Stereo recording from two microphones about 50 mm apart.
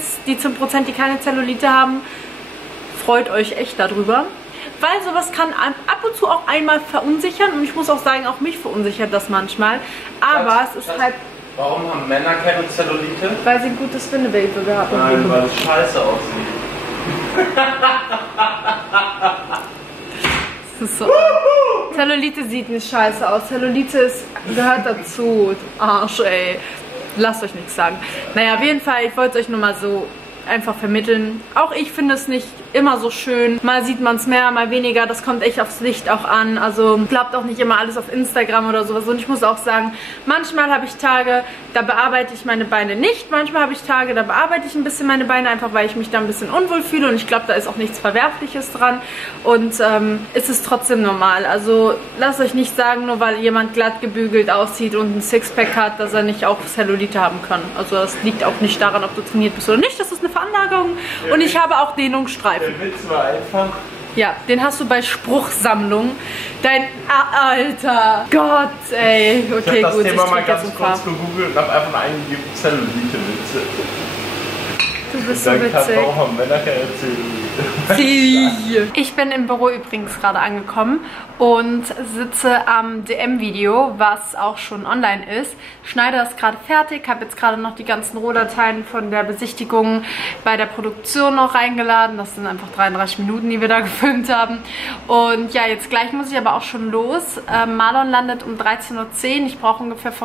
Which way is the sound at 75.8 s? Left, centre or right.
Centre.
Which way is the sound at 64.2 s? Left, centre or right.
Centre.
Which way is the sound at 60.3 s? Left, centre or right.
Centre.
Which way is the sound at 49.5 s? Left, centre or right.
Left.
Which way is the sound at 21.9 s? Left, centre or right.
Centre.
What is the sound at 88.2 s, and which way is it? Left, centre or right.
A woman's voice, centre.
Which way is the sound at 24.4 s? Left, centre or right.
Left.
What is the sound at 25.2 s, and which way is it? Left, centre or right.
A woman's voice, left.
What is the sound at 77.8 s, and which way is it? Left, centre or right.
Speech, centre.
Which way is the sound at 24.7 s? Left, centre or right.
Centre.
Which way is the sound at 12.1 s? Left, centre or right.
Left.